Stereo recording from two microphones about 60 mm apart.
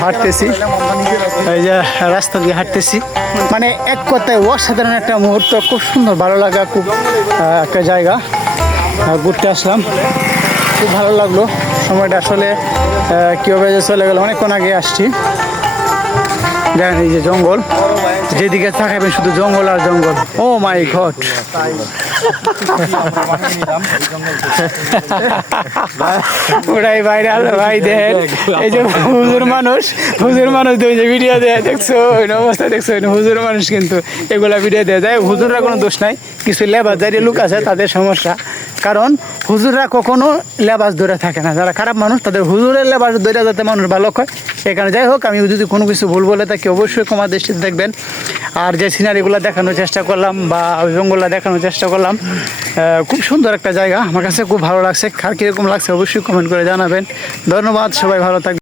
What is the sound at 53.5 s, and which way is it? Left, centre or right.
Speech, centre.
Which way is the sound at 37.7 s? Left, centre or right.
Right.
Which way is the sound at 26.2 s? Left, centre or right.
Right.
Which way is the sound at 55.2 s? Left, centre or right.
Centre.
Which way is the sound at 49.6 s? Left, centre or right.
Right.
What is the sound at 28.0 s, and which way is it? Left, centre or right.
Speech, right.